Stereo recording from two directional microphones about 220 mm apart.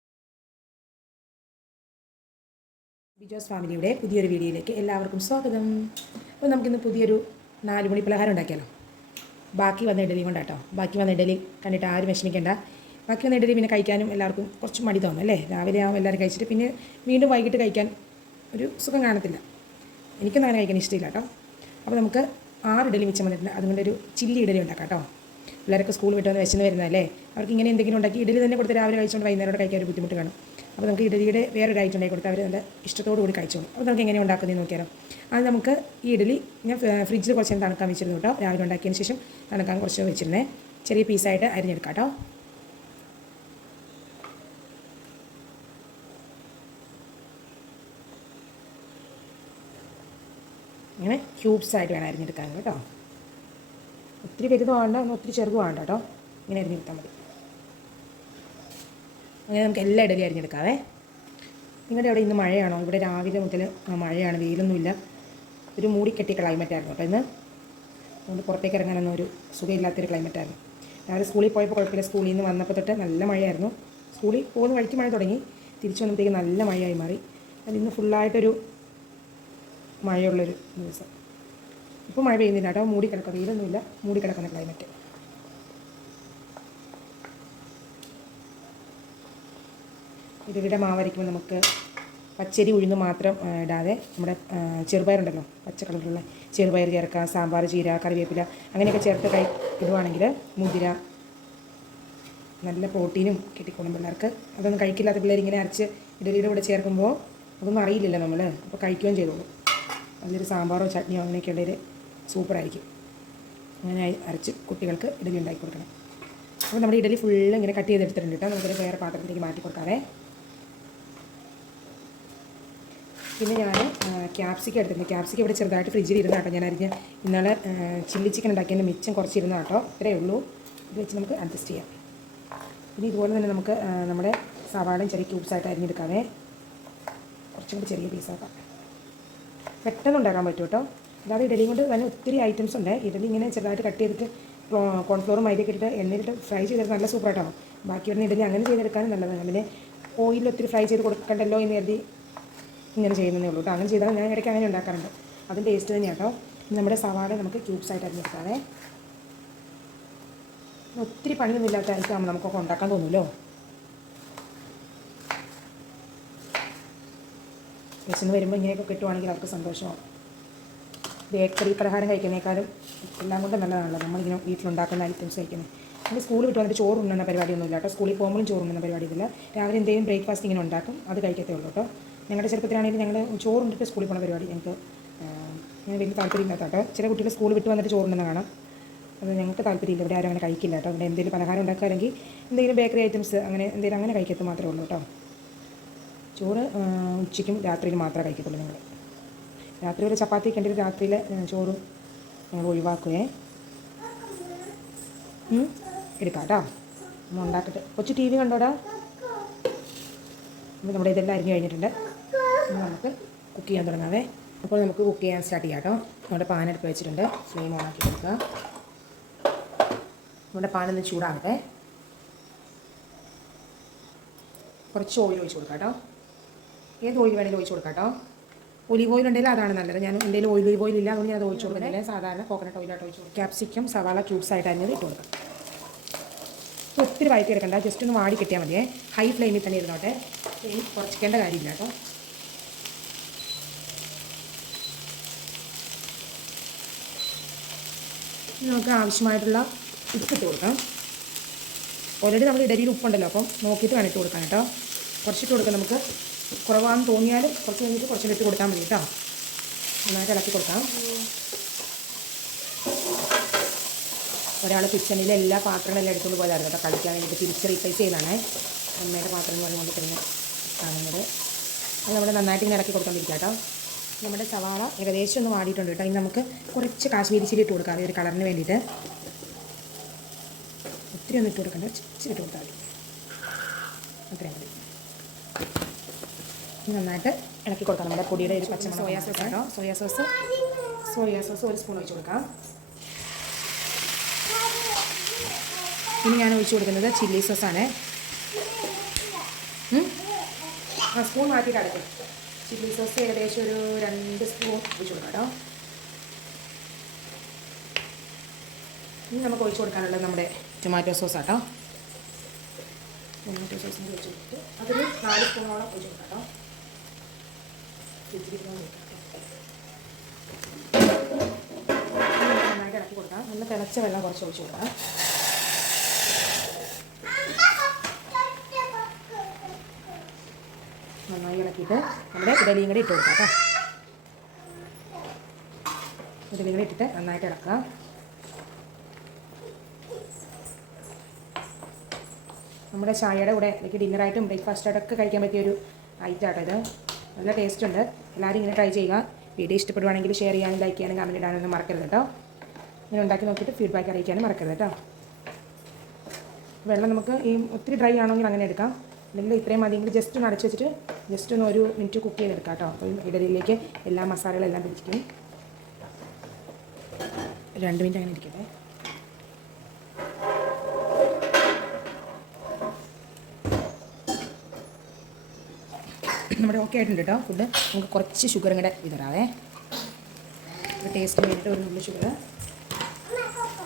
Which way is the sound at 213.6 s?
40° left (ahead or behind).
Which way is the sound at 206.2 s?
40° left (ahead or behind).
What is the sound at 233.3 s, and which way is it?
A woman's voice, 45° right (ahead or behind).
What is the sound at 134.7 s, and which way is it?
A woman's voice, 25° left (ahead or behind).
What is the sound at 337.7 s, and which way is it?
A woman's voice, 50° right (ahead or behind).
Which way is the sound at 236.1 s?
5° right (ahead or behind).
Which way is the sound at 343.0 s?
50° right (ahead or behind).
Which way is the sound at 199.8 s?
30° left (ahead or behind).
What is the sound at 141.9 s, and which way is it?
A woman's voice, 30° left (ahead or behind).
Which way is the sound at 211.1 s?
30° left (ahead or behind).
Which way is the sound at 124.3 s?
40° left (ahead or behind).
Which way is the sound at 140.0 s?
25° left (ahead or behind).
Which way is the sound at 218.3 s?
45° left (ahead or behind).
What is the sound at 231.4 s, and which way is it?
A woman's voice, 25° right (ahead or behind).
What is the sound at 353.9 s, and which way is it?
A woman's voice, 45° right (ahead or behind).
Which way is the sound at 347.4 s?
50° right (ahead or behind).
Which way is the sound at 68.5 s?
40° left (ahead or behind).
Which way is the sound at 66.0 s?
40° left (ahead or behind).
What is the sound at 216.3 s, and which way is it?
Speech, 45° left (ahead or behind).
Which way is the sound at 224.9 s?
50° right (ahead or behind).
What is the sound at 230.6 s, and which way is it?
A man's voice, 10° right (ahead or behind).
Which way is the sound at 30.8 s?
35° left (ahead or behind).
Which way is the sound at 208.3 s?
25° left (ahead or behind).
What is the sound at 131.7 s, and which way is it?
A woman's voice, 40° left (ahead or behind).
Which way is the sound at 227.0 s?
50° right (ahead or behind).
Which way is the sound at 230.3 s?
30° right (ahead or behind).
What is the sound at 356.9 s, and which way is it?
A woman's voice, 55° right (ahead or behind).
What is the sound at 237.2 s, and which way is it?
A woman's voice, 50° right (ahead or behind).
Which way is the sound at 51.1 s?
35° left (ahead or behind).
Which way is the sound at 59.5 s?
40° left (ahead or behind).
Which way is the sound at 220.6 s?
5° left (ahead or behind).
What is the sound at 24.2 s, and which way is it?
Speech, 35° left (ahead or behind).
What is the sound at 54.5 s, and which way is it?
A woman's voice, 25° left (ahead or behind).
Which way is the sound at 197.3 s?
30° left (ahead or behind).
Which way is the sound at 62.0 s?
40° left (ahead or behind).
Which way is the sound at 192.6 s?
40° left (ahead or behind).